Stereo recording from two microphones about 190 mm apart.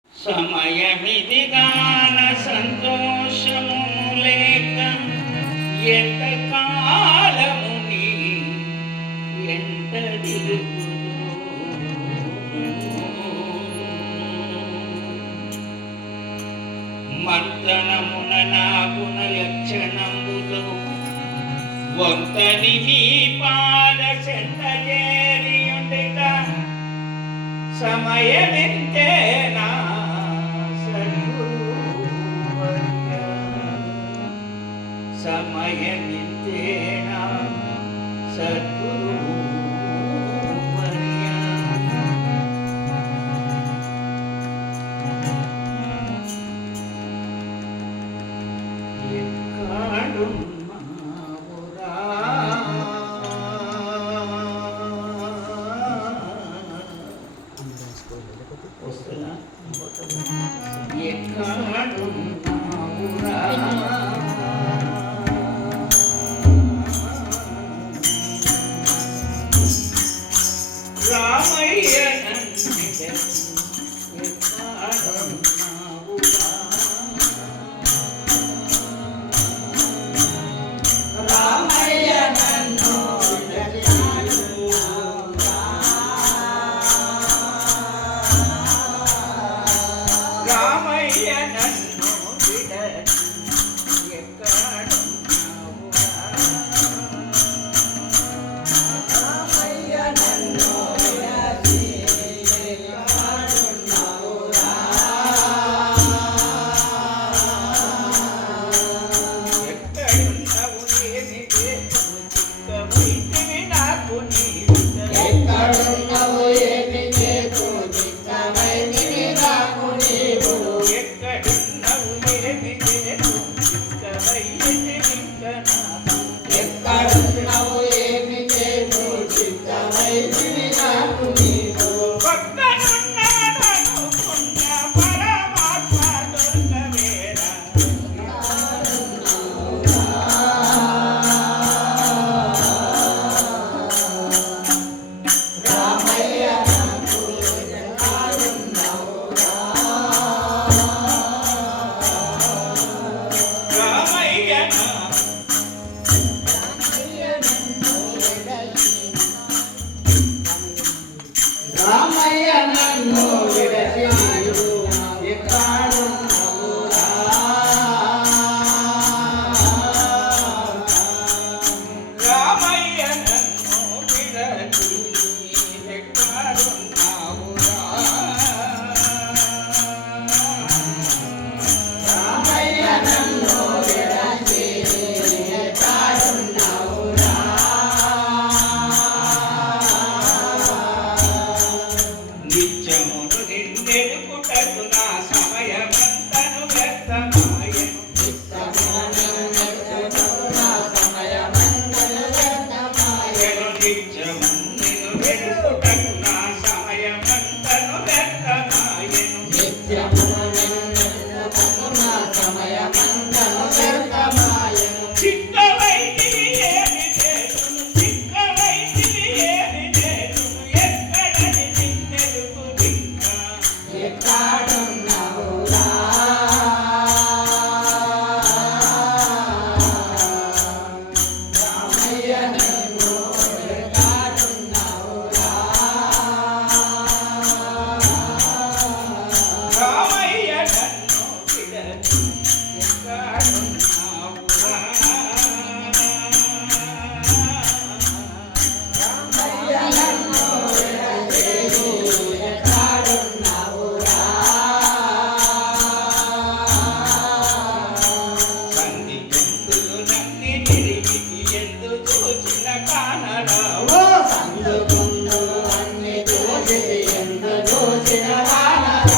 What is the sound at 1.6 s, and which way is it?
Music, 55° left (ahead or behind).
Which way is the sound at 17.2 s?
55° left (ahead or behind).